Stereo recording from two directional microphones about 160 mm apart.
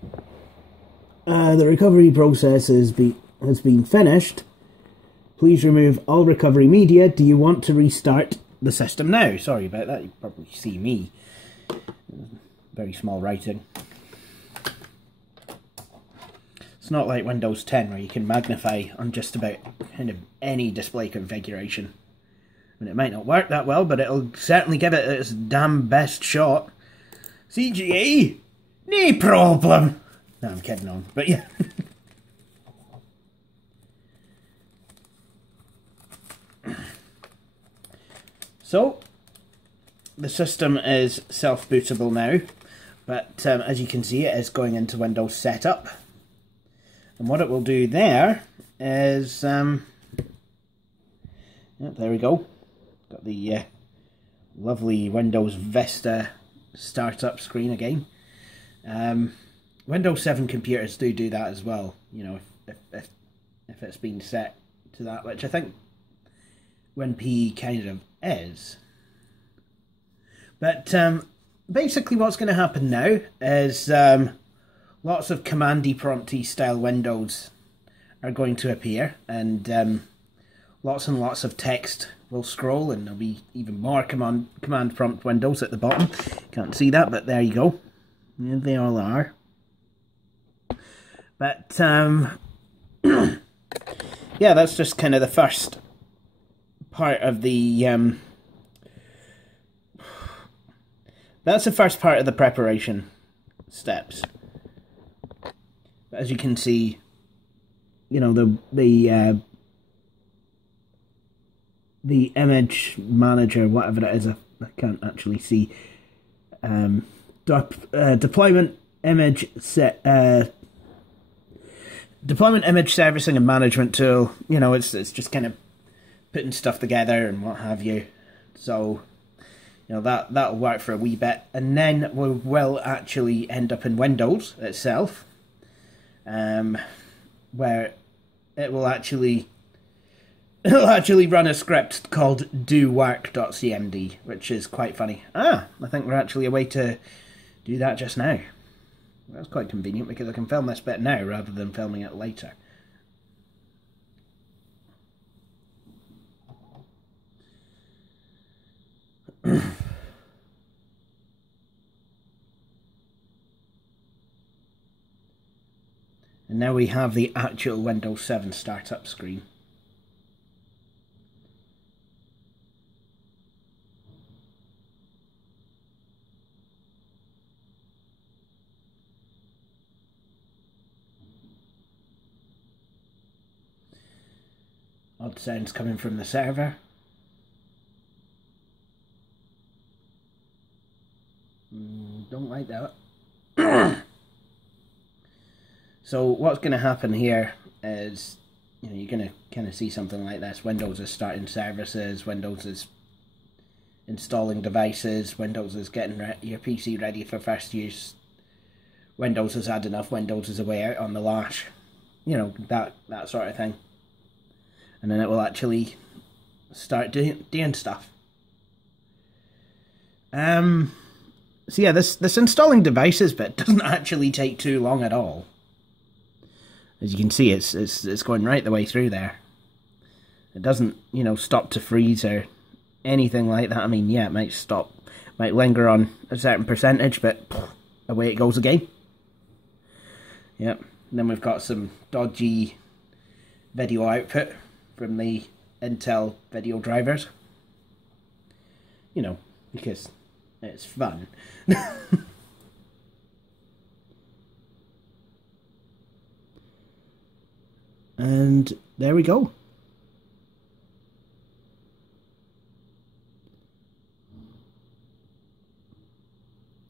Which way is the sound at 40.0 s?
5° right (ahead or behind).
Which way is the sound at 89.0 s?
Centre (ahead or behind).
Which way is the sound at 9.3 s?
5° right (ahead or behind).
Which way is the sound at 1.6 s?
25° left (ahead or behind).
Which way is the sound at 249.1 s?
5° left (ahead or behind).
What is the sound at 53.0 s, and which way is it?
Speech, 5° left (ahead or behind).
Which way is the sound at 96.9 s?
Centre (ahead or behind).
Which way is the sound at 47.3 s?
10° right (ahead or behind).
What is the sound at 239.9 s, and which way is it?
Speech, 15° left (ahead or behind).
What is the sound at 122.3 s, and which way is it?
Speech, 35° left (ahead or behind).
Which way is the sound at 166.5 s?
Centre (ahead or behind).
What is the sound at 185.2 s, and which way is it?
Speech, 10° left (ahead or behind).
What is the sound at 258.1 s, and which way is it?
Speech, 40° right (ahead or behind).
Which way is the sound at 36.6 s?
Centre (ahead or behind).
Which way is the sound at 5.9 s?
20° left (ahead or behind).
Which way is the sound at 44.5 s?
15° right (ahead or behind).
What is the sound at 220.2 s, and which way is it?
Speech, centre (ahead or behind).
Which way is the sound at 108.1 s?
60° left (ahead or behind).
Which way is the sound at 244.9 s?
Centre (ahead or behind).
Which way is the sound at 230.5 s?
5° left (ahead or behind).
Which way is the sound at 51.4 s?
Centre (ahead or behind).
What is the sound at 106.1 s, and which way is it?
Speech, 5° left (ahead or behind).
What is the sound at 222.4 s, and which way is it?
Speech, 5° right (ahead or behind).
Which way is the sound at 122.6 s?
10° left (ahead or behind).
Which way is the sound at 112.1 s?
55° left (ahead or behind).